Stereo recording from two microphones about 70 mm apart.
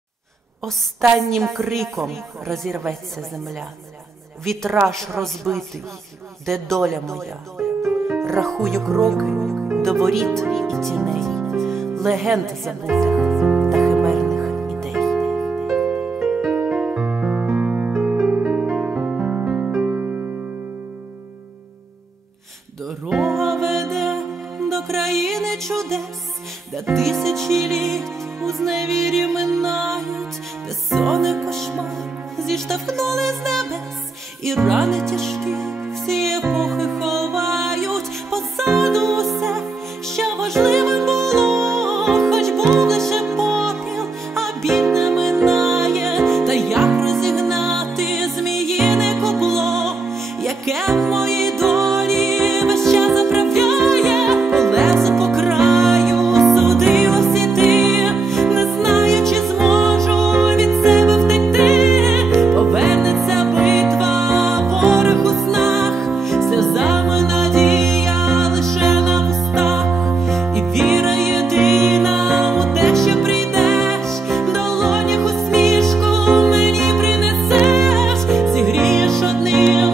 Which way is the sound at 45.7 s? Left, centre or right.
Right.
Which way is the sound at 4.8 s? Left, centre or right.
Centre.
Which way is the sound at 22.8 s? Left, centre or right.
Centre.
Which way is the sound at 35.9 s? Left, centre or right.
Centre.